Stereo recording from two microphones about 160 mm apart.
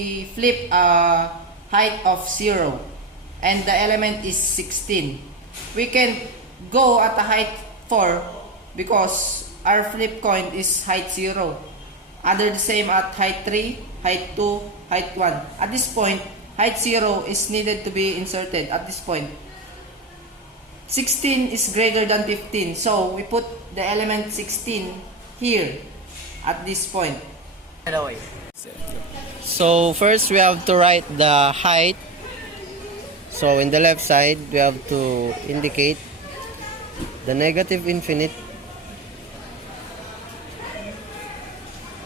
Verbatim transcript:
We flip a height of zero and the element is sixteen. We can go at a height four because our flip coin is height zero. Other the same at height three, height two, height one. At this point, height zero is needed to be inserted at this point. sixteen is greater than fifteen, so we put the element sixteen here at this point. So first we have to write the height. So in the left side we have to indicate the negative infinite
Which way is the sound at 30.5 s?
40° right (ahead or behind).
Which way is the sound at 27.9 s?
20° right (ahead or behind).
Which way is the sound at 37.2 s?
55° right (ahead or behind).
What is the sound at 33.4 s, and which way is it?
Speech, 55° right (ahead or behind).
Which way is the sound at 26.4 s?
40° right (ahead or behind).